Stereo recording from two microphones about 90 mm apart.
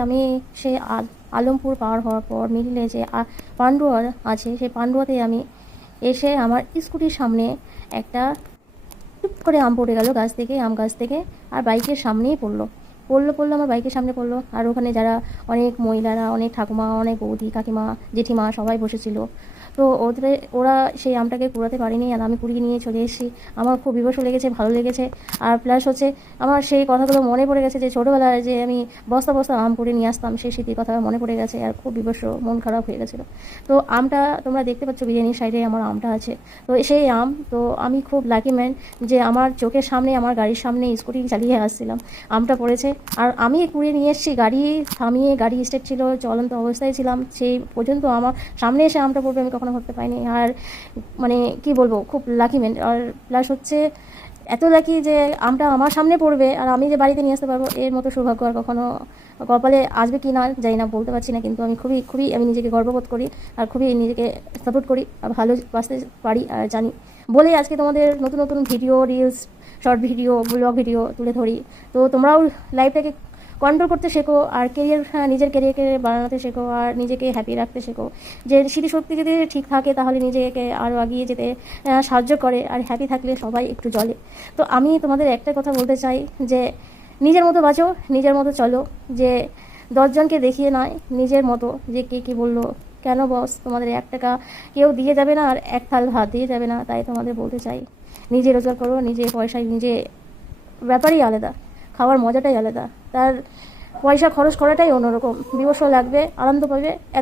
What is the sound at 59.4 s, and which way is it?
A woman's voice, 30° right (ahead or behind).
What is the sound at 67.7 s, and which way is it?
A woman's voice, 40° right (ahead or behind).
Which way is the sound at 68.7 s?
30° right (ahead or behind).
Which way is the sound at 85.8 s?
30° right (ahead or behind).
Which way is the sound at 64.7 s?
30° right (ahead or behind).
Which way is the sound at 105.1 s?
25° right (ahead or behind).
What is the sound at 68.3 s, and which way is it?
Speech, 45° right (ahead or behind).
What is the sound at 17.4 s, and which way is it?
A woman's voice, 30° right (ahead or behind).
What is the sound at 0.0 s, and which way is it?
A woman's voice, 30° right (ahead or behind).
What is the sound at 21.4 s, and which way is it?
A woman's voice, 25° right (ahead or behind).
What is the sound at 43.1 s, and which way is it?
A woman's voice, 25° right (ahead or behind).